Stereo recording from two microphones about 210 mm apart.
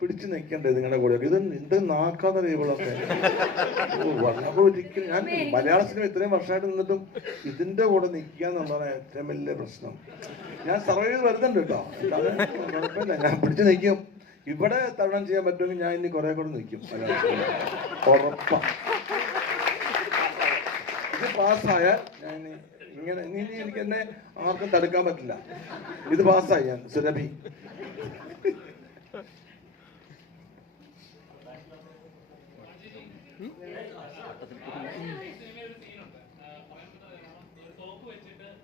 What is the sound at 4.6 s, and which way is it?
A man's voice, 45° right (ahead or behind).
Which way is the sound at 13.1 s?
45° right (ahead or behind).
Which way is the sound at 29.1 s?
10° left (ahead or behind).